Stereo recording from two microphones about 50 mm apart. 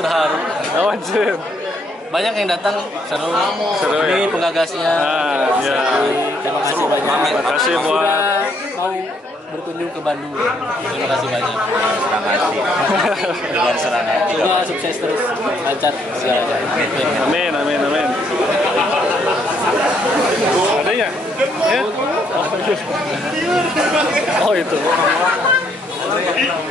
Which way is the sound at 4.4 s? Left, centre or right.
Centre.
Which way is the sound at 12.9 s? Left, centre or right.
Centre.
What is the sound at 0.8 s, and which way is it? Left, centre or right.
Speech, centre.